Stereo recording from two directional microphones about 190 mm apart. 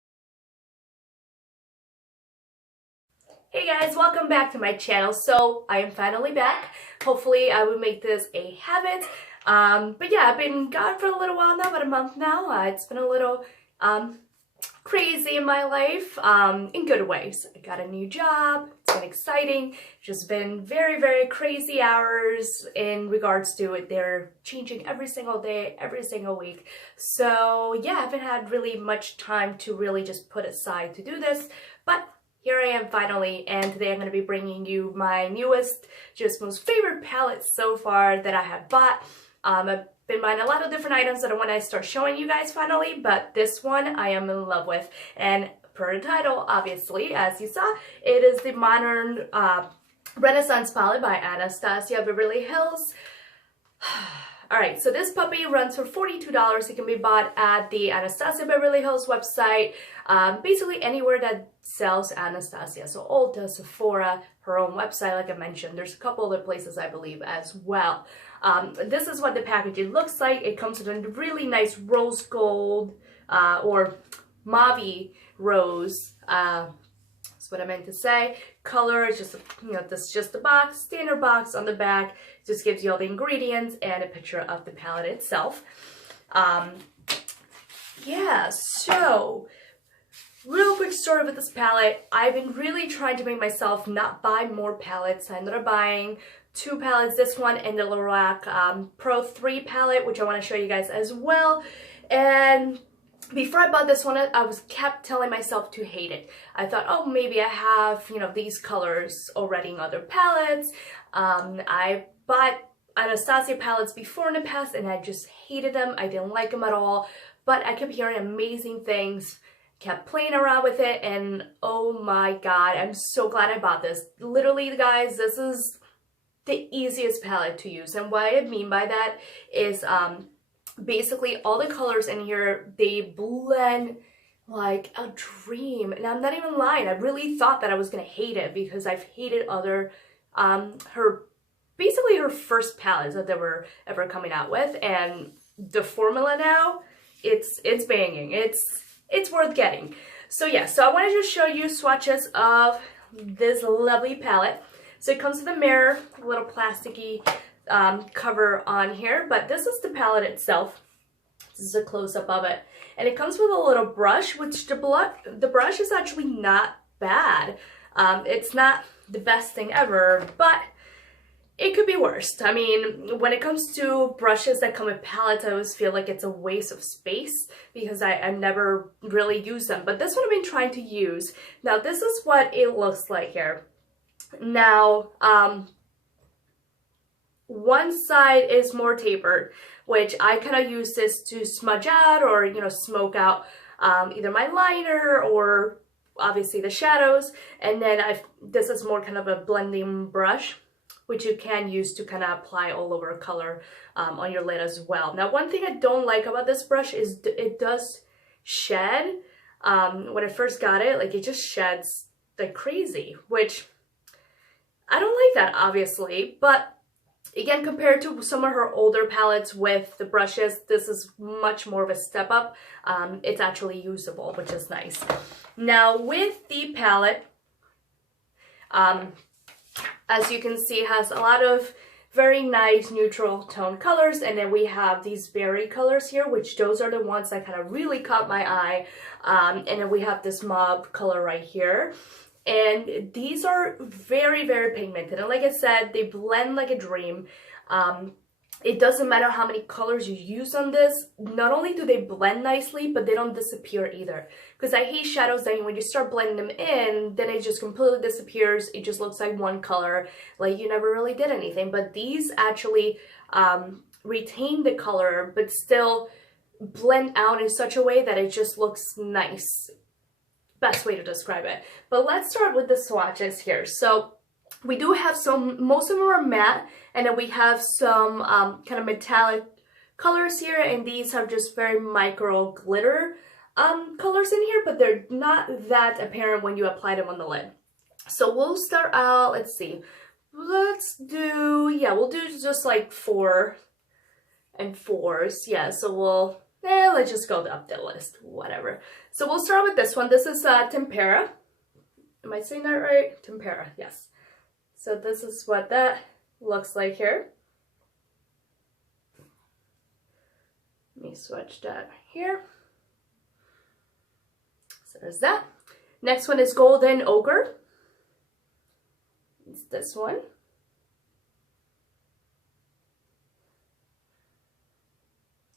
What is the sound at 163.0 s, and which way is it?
A woman's voice, 20° right (ahead or behind).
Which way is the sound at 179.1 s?
5° right (ahead or behind).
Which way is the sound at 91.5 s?
10° right (ahead or behind).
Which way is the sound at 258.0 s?
5° right (ahead or behind).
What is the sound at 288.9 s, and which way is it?
A woman's voice, 10° right (ahead or behind).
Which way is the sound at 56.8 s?
5° right (ahead or behind).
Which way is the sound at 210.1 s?
5° right (ahead or behind).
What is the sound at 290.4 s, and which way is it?
A woman's voice, 10° right (ahead or behind).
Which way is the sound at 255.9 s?
5° right (ahead or behind).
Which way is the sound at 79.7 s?
10° right (ahead or behind).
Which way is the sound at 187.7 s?
10° right (ahead or behind).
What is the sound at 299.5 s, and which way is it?
Speech, 5° right (ahead or behind).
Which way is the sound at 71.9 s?
15° right (ahead or behind).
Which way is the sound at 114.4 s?
5° right (ahead or behind).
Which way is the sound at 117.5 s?
5° right (ahead or behind).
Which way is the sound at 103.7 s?
5° right (ahead or behind).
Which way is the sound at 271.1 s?
10° right (ahead or behind).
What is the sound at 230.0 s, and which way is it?
A woman's voice, 5° right (ahead or behind).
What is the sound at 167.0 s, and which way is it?
Speech, centre (ahead or behind).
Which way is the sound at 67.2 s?
10° right (ahead or behind).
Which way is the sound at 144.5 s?
5° right (ahead or behind).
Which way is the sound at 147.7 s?
5° right (ahead or behind).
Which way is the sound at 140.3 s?
5° right (ahead or behind).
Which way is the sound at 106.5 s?
5° right (ahead or behind).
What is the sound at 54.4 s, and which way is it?
A woman's voice, 5° right (ahead or behind).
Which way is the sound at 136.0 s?
5° right (ahead or behind).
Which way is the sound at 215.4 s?
5° right (ahead or behind).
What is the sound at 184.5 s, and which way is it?
A woman's voice, 10° right (ahead or behind).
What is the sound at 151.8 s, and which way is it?
A woman's voice, 5° right (ahead or behind).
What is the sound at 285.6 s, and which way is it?
A woman's voice, 15° right (ahead or behind).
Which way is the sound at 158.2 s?
5° right (ahead or behind).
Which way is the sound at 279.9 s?
10° right (ahead or behind).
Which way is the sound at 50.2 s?
10° right (ahead or behind).